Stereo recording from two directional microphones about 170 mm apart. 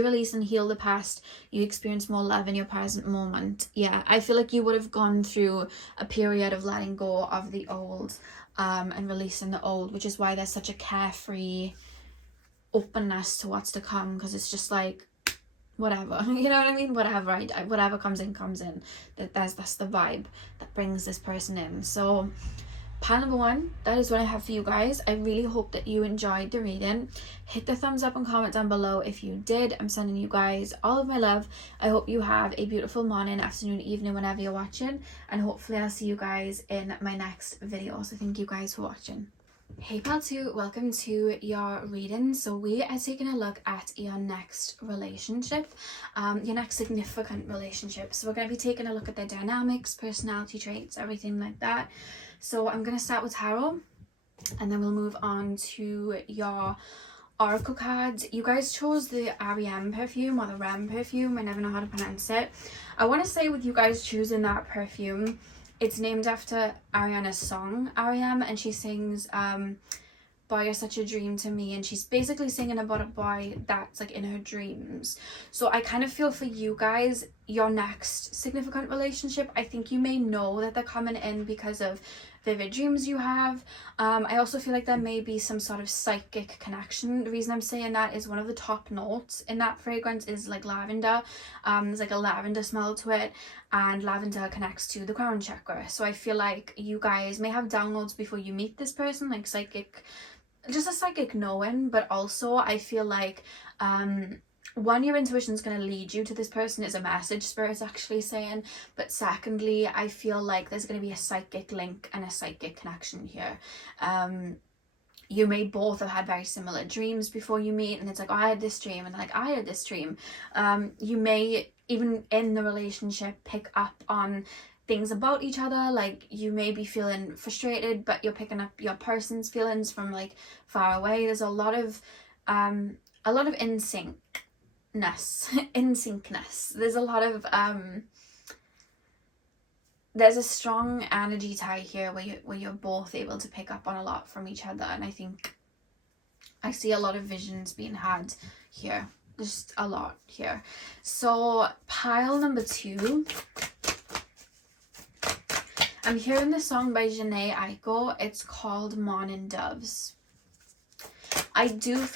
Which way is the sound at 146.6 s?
25° right (ahead or behind).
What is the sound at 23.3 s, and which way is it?
Speech, 35° right (ahead or behind).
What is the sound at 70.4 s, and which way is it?
A woman's voice, 25° right (ahead or behind).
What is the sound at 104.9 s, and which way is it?
A woman's voice, 25° right (ahead or behind).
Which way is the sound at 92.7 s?
25° right (ahead or behind).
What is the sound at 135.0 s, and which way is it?
Speech, 25° right (ahead or behind).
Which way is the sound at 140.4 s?
25° right (ahead or behind).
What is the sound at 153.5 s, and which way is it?
Typewriter, 20° right (ahead or behind).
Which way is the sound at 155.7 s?
20° right (ahead or behind).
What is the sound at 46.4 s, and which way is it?
A woman's voice, 25° right (ahead or behind).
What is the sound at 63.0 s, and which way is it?
A woman's voice, 25° right (ahead or behind).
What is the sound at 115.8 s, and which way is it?
Speech, 25° right (ahead or behind).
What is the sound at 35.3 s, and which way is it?
Speech, 15° right (ahead or behind).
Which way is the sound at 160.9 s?
20° right (ahead or behind).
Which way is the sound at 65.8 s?
25° right (ahead or behind).